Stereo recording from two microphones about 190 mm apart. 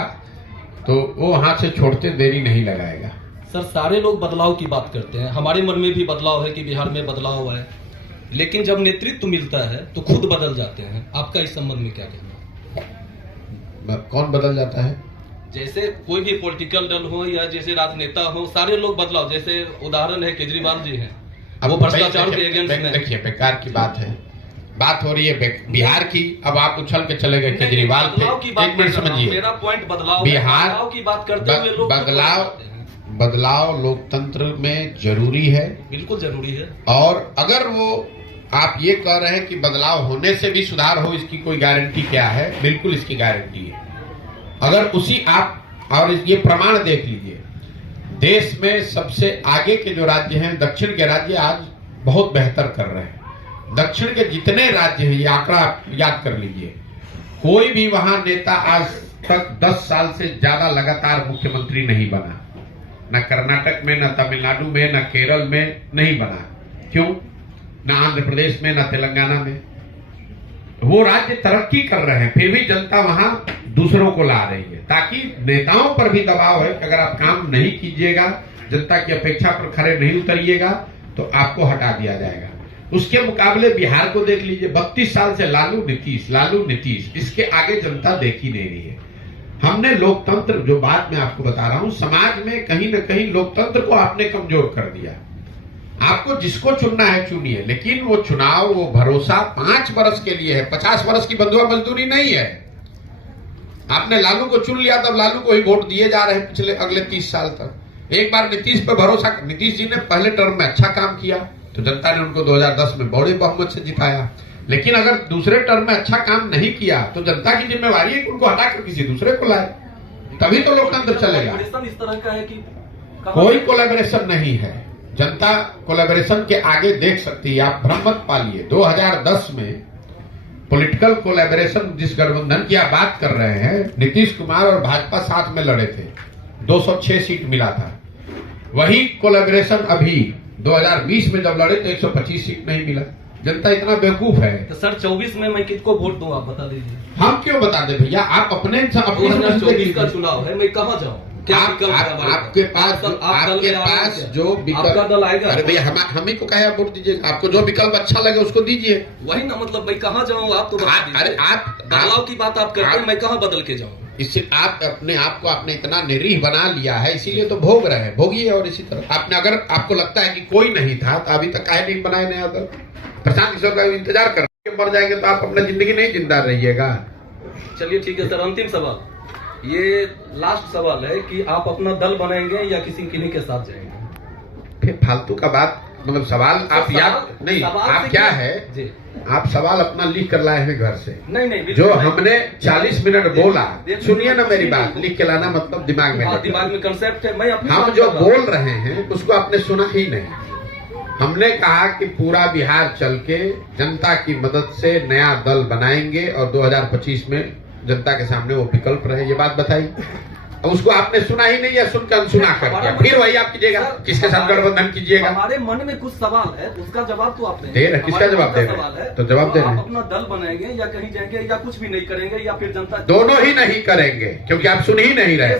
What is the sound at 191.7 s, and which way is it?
Speech, 45° left (ahead or behind).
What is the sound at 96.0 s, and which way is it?
A man's voice, 50° left (ahead or behind).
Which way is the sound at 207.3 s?
55° left (ahead or behind).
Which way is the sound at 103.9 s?
65° left (ahead or behind).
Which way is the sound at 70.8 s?
45° left (ahead or behind).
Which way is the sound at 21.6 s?
35° left (ahead or behind).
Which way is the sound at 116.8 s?
50° left (ahead or behind).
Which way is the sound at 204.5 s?
45° left (ahead or behind).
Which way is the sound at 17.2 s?
40° left (ahead or behind).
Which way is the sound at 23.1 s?
40° left (ahead or behind).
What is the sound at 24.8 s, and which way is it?
A man's voice, 50° left (ahead or behind).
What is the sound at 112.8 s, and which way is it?
Speech, 65° left (ahead or behind).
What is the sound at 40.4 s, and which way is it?
A man's voice, 35° left (ahead or behind).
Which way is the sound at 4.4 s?
35° left (ahead or behind).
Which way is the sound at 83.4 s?
40° left (ahead or behind).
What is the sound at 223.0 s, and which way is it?
Speech, 65° left (ahead or behind).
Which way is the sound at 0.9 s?
55° left (ahead or behind).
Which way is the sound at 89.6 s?
40° left (ahead or behind).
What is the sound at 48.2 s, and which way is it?
Speech, 40° left (ahead or behind).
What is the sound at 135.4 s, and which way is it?
Speech, 40° left (ahead or behind).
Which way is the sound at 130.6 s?
50° left (ahead or behind).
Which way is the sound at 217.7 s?
65° left (ahead or behind).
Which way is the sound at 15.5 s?
50° left (ahead or behind).